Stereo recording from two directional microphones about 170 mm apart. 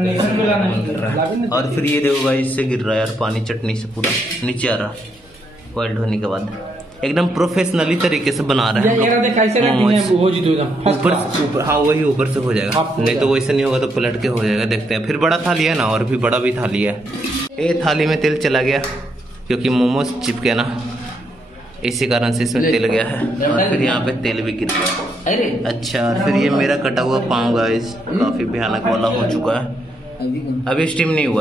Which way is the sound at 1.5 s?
15° left (ahead or behind).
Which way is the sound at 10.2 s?
35° right (ahead or behind).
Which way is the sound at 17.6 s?
5° left (ahead or behind).